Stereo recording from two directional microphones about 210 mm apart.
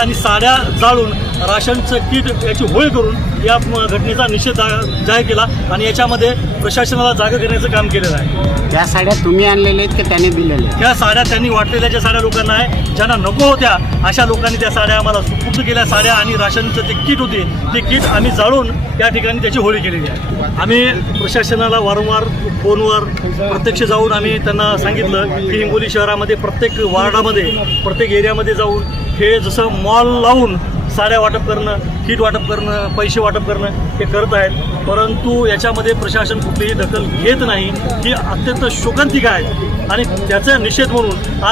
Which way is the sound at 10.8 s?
Centre (ahead or behind).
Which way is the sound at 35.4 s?
Centre (ahead or behind).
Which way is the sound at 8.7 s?
15° right (ahead or behind).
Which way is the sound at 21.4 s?
Centre (ahead or behind).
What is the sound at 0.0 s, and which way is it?
Speech, centre (ahead or behind).